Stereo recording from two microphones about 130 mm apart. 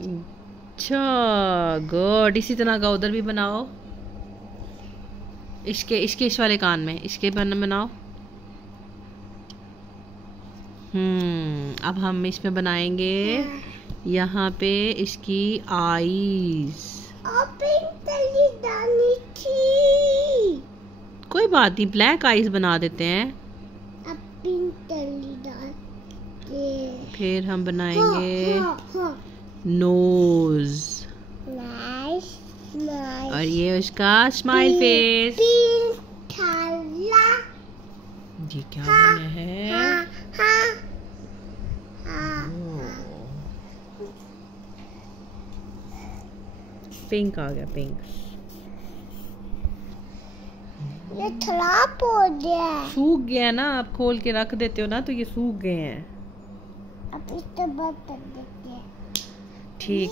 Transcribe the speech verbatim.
अच्छा गुड, इसी तरह का उधर भी बनाओ। इसके इसके इस वाले कान में इसके बन बनाओ। हम्म अब हम इसमें बनाएंगे यहाँ पे इसकी आईज। कोई बात नहीं, ब्लैक आईज बना देते हैं। फिर हम बनाएंगे नोज और ये उसका स्माइल फेस। ये क्या बना है? पिंक आ गया, पिंक। ये खराब हो गया, सूख गया ना। आप खोल के रख देते हो ना तो ये सूख गए हैं। अब इस्तेमाल कर देते हैं। ठीक।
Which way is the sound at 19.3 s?
10° left (ahead or behind).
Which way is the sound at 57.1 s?
45° left (ahead or behind).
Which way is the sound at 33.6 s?
5° left (ahead or behind).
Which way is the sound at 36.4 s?
40° right (ahead or behind).